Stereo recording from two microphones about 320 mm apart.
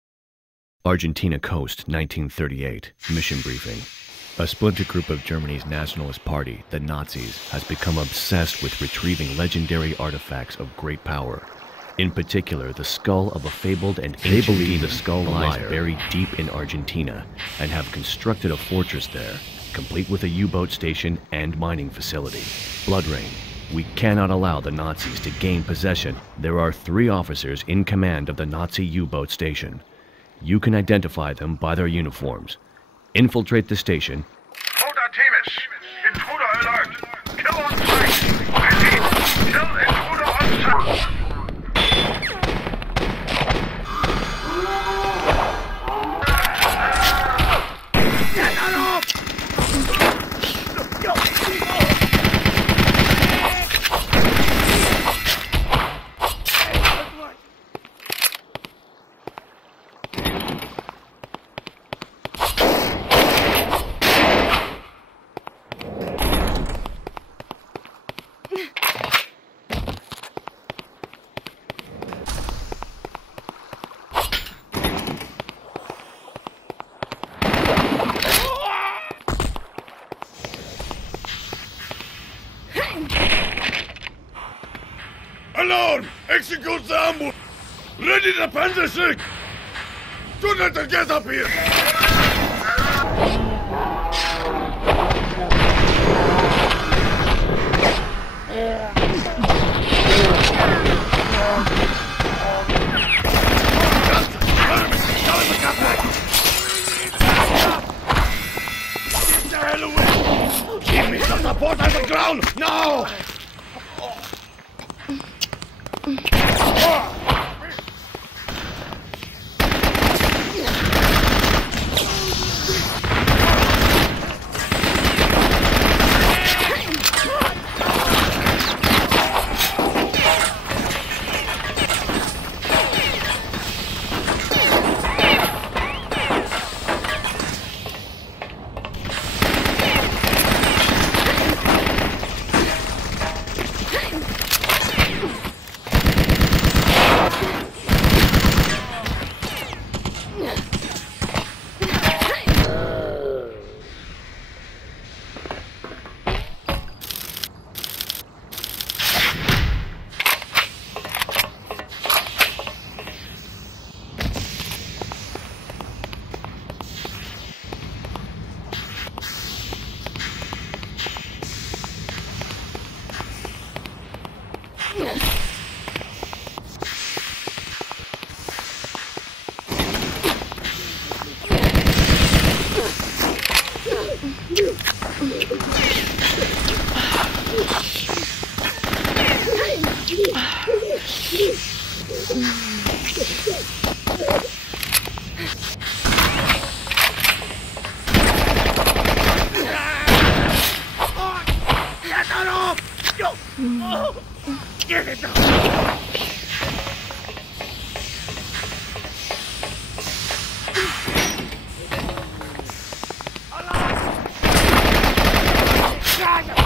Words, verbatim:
Argentina Coast, nineteen thirty-eight. Mission briefing. A splinter group of Germany's nationalist party, the Nazis, has become obsessed with retrieving legendary artifacts of great power. In particular, the skull of a fabled and ancient They believe the skull lies buried deep in Argentina and have constructed a fortress there, complete with a U-boat station and mining facility. Bloodrain. We cannot allow the Nazis to gain possession. There are three officers in command of the Nazi U-boat station. You can identify them by their uniforms. Infiltrate the station. Code Artemis! Intruder alert! Kill on sight! Repeat! Kill intruder on sight! Alone! Execute the ambush! Ready the panzer ship! Do not get up here! Give me some support on the ground, now! Get it down!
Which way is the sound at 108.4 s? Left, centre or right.
Centre.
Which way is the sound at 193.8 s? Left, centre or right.
Centre.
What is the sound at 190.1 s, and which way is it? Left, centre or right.
Bird, centre.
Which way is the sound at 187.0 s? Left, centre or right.
Centre.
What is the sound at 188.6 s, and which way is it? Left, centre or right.
Machine gun, centre.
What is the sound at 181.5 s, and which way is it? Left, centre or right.
Gunshot, centre.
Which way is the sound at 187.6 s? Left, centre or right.
Centre.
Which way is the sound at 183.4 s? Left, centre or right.
Centre.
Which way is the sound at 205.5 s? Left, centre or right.
Centre.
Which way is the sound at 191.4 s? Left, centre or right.
Centre.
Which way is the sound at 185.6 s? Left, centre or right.
Left.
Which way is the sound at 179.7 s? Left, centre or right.
Centre.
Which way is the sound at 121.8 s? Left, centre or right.
Centre.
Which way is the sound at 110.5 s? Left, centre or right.
Centre.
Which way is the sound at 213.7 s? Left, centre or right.
Centre.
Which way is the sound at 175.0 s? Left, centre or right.
Centre.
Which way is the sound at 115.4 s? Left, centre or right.
Centre.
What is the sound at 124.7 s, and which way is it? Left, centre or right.
Machine gun, centre.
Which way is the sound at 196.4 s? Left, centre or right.
Centre.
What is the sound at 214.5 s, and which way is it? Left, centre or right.
Machine gun, centre.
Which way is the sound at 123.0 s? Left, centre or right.
Centre.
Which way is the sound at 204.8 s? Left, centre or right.
Centre.